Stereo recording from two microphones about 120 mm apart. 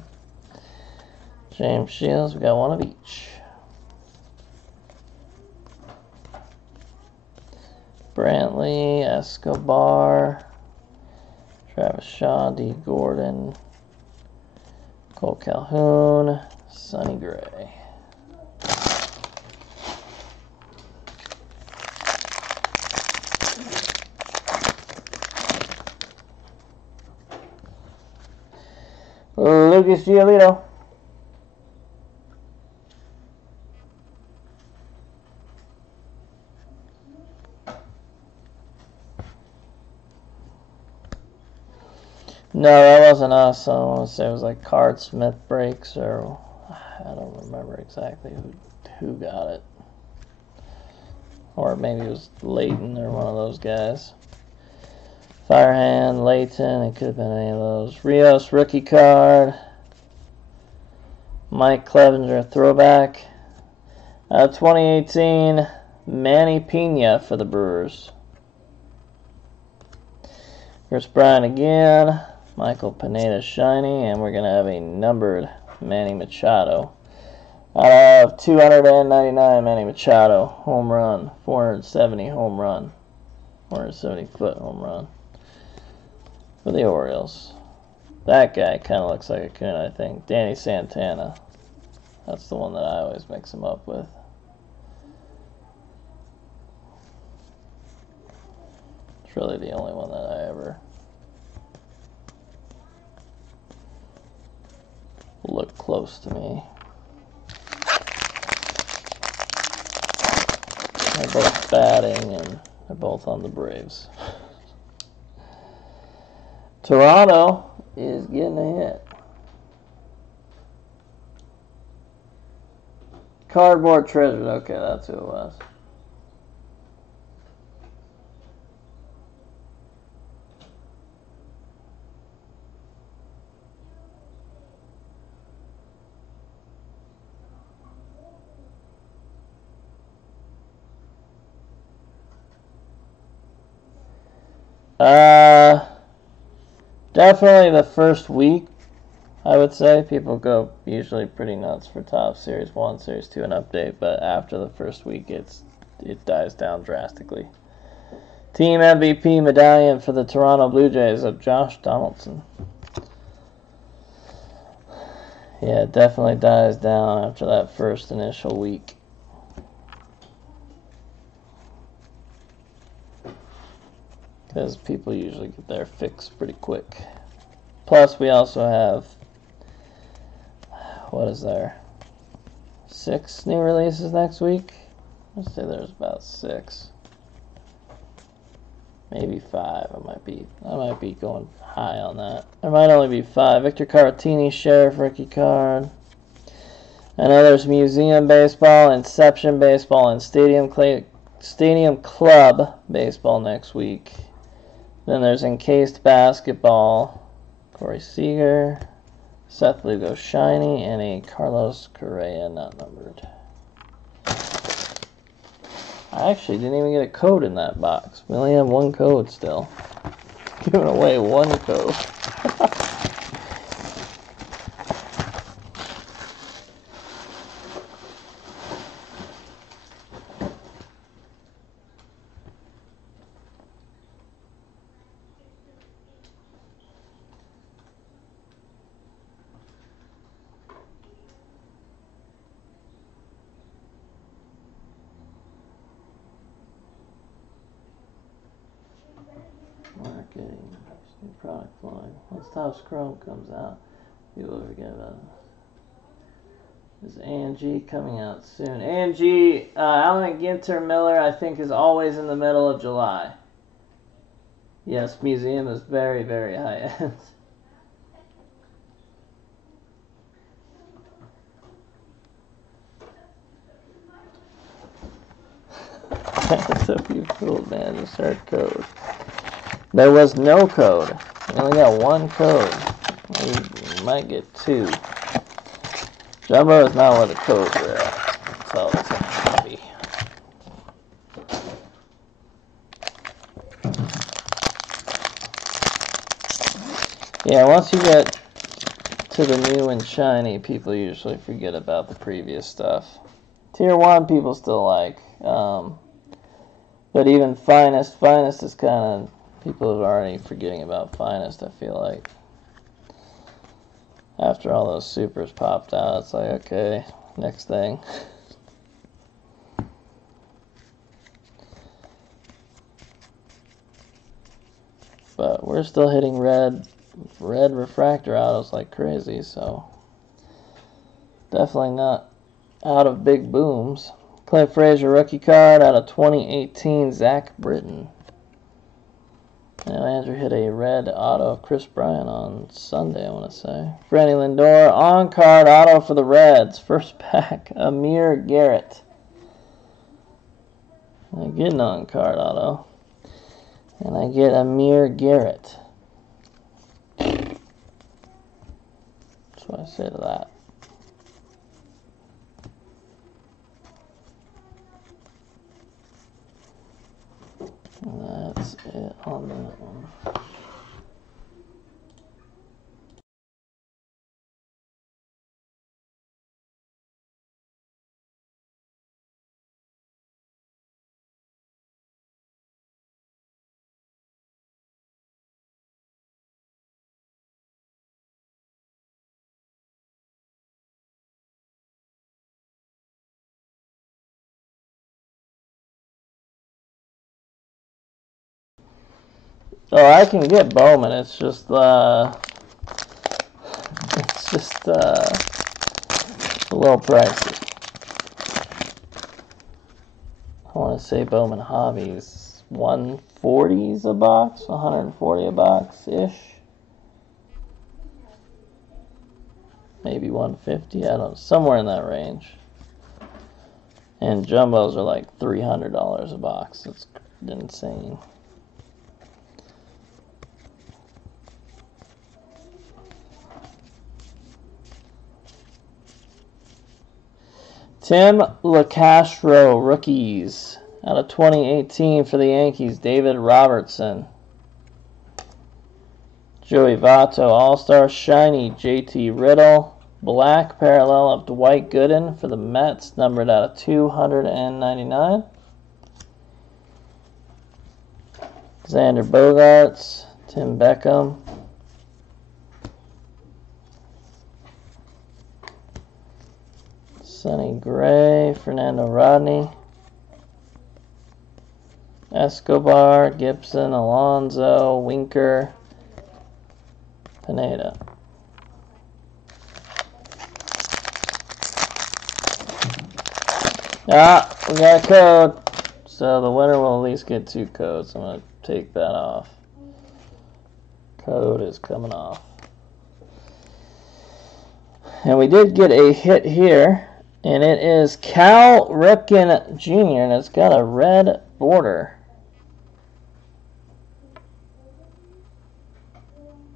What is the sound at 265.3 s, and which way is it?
Speech, 30° right (ahead or behind).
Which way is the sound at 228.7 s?
Centre (ahead or behind).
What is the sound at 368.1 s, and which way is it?
A man's voice, centre (ahead or behind).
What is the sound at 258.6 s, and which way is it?
Speech, 50° right (ahead or behind).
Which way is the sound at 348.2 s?
30° right (ahead or behind).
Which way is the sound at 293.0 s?
5° right (ahead or behind).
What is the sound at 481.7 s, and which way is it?
Crumpling, 5° left (ahead or behind).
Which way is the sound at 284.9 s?
5° left (ahead or behind).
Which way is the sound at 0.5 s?
Centre (ahead or behind).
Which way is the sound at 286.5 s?
15° left (ahead or behind).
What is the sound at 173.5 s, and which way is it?
Vehicle, centre (ahead or behind).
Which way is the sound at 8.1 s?
Centre (ahead or behind).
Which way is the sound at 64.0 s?
10° left (ahead or behind).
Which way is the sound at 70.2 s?
Centre (ahead or behind).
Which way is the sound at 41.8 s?
Centre (ahead or behind).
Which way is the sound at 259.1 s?
30° right (ahead or behind).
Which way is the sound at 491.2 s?
Centre (ahead or behind).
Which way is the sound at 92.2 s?
Centre (ahead or behind).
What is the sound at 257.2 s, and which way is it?
Speech, 45° right (ahead or behind).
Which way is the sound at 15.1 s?
Centre (ahead or behind).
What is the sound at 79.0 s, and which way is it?
Speech, 5° right (ahead or behind).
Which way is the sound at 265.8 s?
45° right (ahead or behind).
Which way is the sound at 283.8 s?
Centre (ahead or behind).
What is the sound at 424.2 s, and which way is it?
Speech, centre (ahead or behind).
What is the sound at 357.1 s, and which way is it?
Roar, centre (ahead or behind).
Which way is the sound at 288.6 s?
5° left (ahead or behind).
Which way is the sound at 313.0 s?
Centre (ahead or behind).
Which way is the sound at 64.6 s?
Centre (ahead or behind).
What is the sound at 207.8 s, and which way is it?
Speech, centre (ahead or behind).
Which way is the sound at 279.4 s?
Centre (ahead or behind).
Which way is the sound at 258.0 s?
50° right (ahead or behind).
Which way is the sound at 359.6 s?
Centre (ahead or behind).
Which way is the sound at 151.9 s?
25° left (ahead or behind).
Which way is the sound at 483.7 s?
Centre (ahead or behind).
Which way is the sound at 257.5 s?
30° right (ahead or behind).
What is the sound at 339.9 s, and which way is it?
Speech, 5° left (ahead or behind).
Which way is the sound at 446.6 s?
5° left (ahead or behind).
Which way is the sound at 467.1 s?
Centre (ahead or behind).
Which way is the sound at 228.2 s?
Centre (ahead or behind).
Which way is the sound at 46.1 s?
Centre (ahead or behind).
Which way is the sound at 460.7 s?
Centre (ahead or behind).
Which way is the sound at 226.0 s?
25° right (ahead or behind).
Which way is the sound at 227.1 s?
Centre (ahead or behind).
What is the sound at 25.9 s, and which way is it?
Crumpling, 30° left (ahead or behind).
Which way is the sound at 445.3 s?
20° right (ahead or behind).